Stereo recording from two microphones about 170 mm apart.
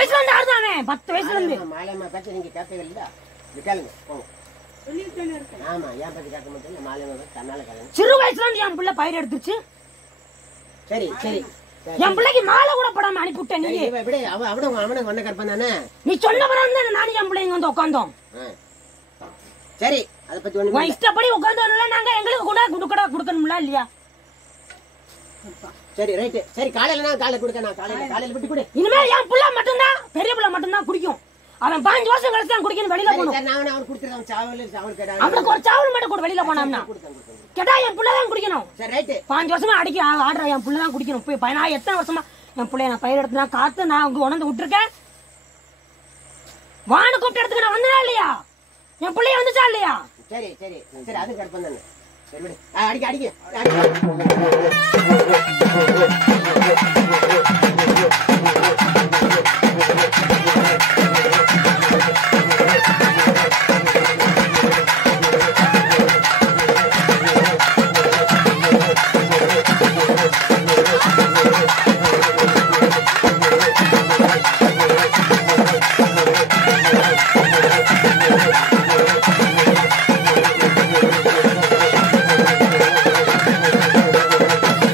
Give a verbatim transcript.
வயசுல ஆடுதானே பத்து வயசுல இருந்து மாலையம்மா பத்தி நீங்க கேட்கவே இல்ல கேளுங்க போங்க ஆமா ஏன் பத்தி கேட்க மாட்டீங்க மாலையம்மா பத்தி தன்னால கேளுங்க சிறு வயசுல இருந்து என் பிள்ளை பயிர் எடுத்துச்சு சரி சரி என் பிள்ளைக்கு மாலை கூட படாம அனுப்பி விட்டேன் நீ விட அவ அவட அவன வண்ண கற்பன் தானே நீ சொன்ன பிறகு தான் நானும் என் பிள்ளைங்க வந்து உட்கார்ந்தோம் சரி அத பத்தி ஒண்ணு நான் இஷ்டப்படி உட்கார்ந்தோம்ல நாங்க எங்களுக்கு கூட குடுக்கடா குடுக்கணும்ல இல்லையா சரி ரைட் சரி காலையில நான் காலையில குடுக்க நான் காலையில காலையில விட்டு குடு இனிமே என் புள்ள மட்டும் தான் பெரிய புள்ள மட்டும் தான் குடிக்கும் அவன் பாஞ்சு வருஷம் கழிச்சு தான் குடிக்கணும் வெளியில போணும் சரி நான் அவன் குடிச்சறேன் சாவல் சாவல் கேடா அவனுக்கு ஒரு சாவல் மட்டும் கூட வெளியில போனாம்னா கேடா என் புள்ள தான் குடிக்கணும் சரி ரைட் பாஞ்சு வருஷமா அடிக்கி ஆடுற என் புள்ள தான் குடிக்கணும் போய் பையனா எத்தனை வருஷமா என் புள்ளைய நான் பயிர் எடுத்து நான் காத்து நான் அங்க உணர்ந்து விட்டுருக்கேன் வாண கூப்பிட்டு எடுத்துக்க நான் வந்தா இல்லையா என் புள்ளைய வந்துச்சா இல்லையா சரி சரி சரி அது கற்பன் தானே சரி விடு அடிக்க அடிக்க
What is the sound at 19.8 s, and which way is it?
Speech, 20° left (ahead or behind).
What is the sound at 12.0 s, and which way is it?
A woman's voice, 15° left (ahead or behind).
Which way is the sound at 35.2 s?
15° left (ahead or behind).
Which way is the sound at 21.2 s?
15° left (ahead or behind).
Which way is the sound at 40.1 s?
15° left (ahead or behind).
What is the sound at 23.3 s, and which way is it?
Speech, 15° left (ahead or behind).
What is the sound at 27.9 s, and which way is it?
A woman's voice, 40° left (ahead or behind).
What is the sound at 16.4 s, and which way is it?
A woman's voice, 15° left (ahead or behind).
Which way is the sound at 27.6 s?
20° left (ahead or behind).